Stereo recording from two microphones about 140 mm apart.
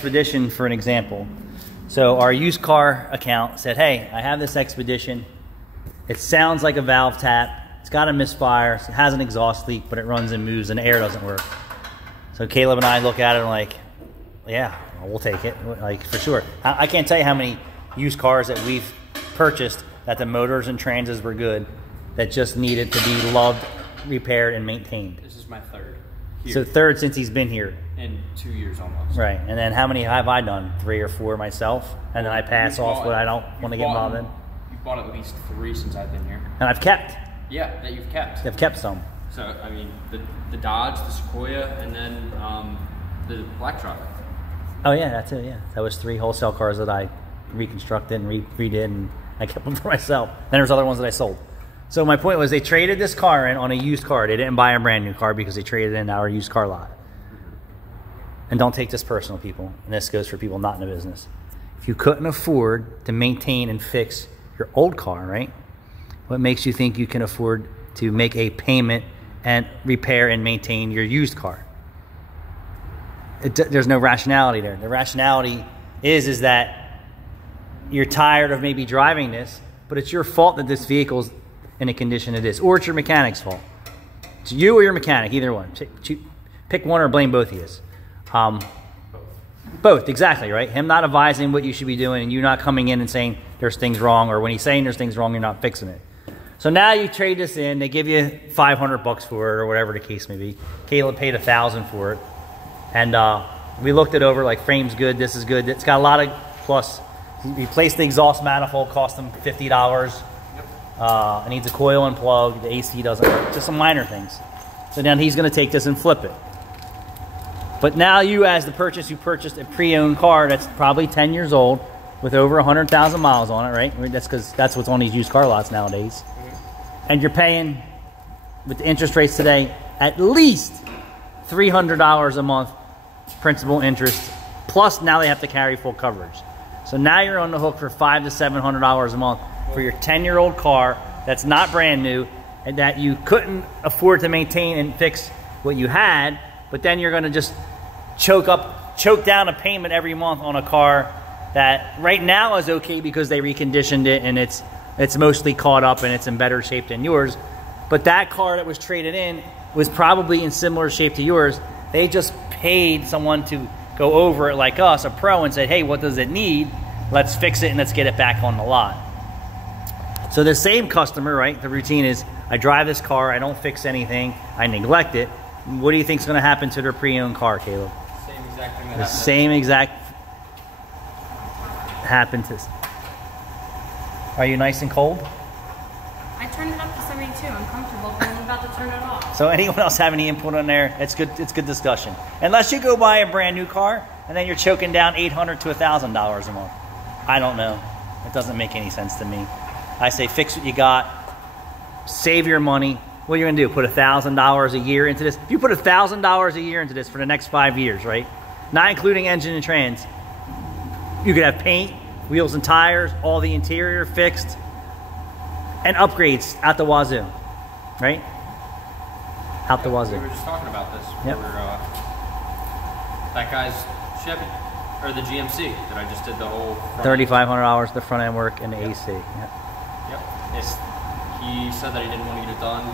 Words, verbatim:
Expedition for an example. So our used car account said, hey, I have this Expedition. It sounds like a valve tap. It's got a misfire. It has an exhaust leak, but it runs and moves and the air doesn't work. So Caleb and I look at it and like, yeah, we'll take it, like for sure. I can't tell you how many used cars that we've purchased that the motors and transits were good, that just needed to be loved, repaired, and maintained. This is my third. Here. So third since he's been here. In two years almost. Right, and then how many have I done? Three or four myself, and then I pass You've off what I don't want to get involved in. You've bought at least three since I've been here. And I've kept. Yeah, that you've kept. I've kept some. So, I mean, the, the Dodge, the Sequoia, and then um, the black truck. Oh yeah, that's it, yeah. That was three wholesale cars that I reconstructed and re redid, and I kept them for myself. Then there's other ones that I sold. So my point was they traded this car in on a used car. They didn't buy a brand new car because they traded in our used car lot. And don't take this personal, people. And this goes for people not in the business. If you couldn't afford to maintain and fix your old car, right? What makes you think you can afford to make a payment and repair and maintain your used car? It, there's no rationality there. The rationality is, is that you're tired of maybe driving this, but it's your fault that this vehicle's in a condition it is. Or it's your mechanic's fault. It's you or your mechanic, either one. Pick one or blame both of you. Um, both. both, exactly, right? Him not advising what you should be doing and you not coming in and saying there's things wrong, or when he's saying there's things wrong, you're not fixing it. So now you trade this in, they give you five hundred bucks for it or whatever the case may be. Caleb paid a thousand for it. And uh, we looked it over, like frame's good, this is good. It's got a lot of plus. Replace the exhaust manifold, cost them fifty dollars. Yep. Uh, it needs a coil and plug, the A C doesn't work, just some minor things. So now he's gonna take this and flip it. But now you, as the purchase, you purchased a pre-owned car that's probably ten years old with over one hundred thousand miles on it, right? I mean, that's because that's what's on these used car lots nowadays. Mm-hmm. And you're paying, with the interest rates today, at least three hundred dollars a month principal interest, plus now they have to carry full coverage. So now you're on the hook for five to seven hundred dollars a month for your ten-year-old car that's not brand new and that you couldn't afford to maintain and fix what you had, but then you're going to just choke up, choke down a payment every month on a car that right now is okay because they reconditioned it and it's it's mostly caught up and it's in better shape than yours. But that car that was traded in was probably in similar shape to yours. They just paid someone to go over it like us, a pro, and said, hey, what does it need? Let's fix it and let's get it back on the lot. So the same customer, right? The routine is, I drive this car, I don't fix anything, I neglect it. What do you think is going to happen to their pre-owned car, Caleb? Same exact thing that the same exact happened to. Are you nice and cold? I turned it up to seventy-two. I'm comfortable, but I'm about to turn it off. So anyone else have any input on there? It's good. It's good discussion. Unless you go buy a brand new car and then you're choking down eight hundred to a thousand dollars a month. I don't know. It doesn't make any sense to me. I say fix what you got. Save your money. What are you going to do? Put a thousand dollars a year into this? If you put a thousand dollars a year into this for the next five years, right? Not including engine and trans, you could have paint, wheels and tires, all the interior fixed, and upgrades out the wazoo, right? Out the wazoo. We were just talking about this. Yep. We were, uh, that guy's Chevy, or the G M C that I just did the whole thirty-five hundred dollars the front end work and the yep. A C. Yep. Yep. It's, he said that he didn't want to get it done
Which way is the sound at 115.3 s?
20° left (ahead or behind).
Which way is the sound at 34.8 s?
5° right (ahead or behind).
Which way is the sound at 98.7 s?
5° left (ahead or behind).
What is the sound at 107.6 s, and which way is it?
Speech, 20° right (ahead or behind).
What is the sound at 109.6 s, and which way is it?
Speech, 10° left (ahead or behind).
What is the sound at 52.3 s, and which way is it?
Speech, centre (ahead or behind).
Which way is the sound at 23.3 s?
5° left (ahead or behind).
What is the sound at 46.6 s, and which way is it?
Speech, 15° left (ahead or behind).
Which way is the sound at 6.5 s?
35° left (ahead or behind).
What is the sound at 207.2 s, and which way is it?
Speech, 15° left (ahead or behind).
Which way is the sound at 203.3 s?
5° left (ahead or behind).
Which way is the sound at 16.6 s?
35° right (ahead or behind).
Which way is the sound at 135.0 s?
30° left (ahead or behind).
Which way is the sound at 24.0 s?
15° left (ahead or behind).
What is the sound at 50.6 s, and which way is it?
Speech, 15° right (ahead or behind).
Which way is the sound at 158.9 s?
20° right (ahead or behind).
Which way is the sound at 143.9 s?
5° left (ahead or behind).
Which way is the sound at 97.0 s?
10° left (ahead or behind).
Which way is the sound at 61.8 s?
20° right (ahead or behind).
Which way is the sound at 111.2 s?
10° right (ahead or behind).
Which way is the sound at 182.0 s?
15° left (ahead or behind).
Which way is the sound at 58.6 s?
15° right (ahead or behind).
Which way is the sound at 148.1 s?
15° right (ahead or behind).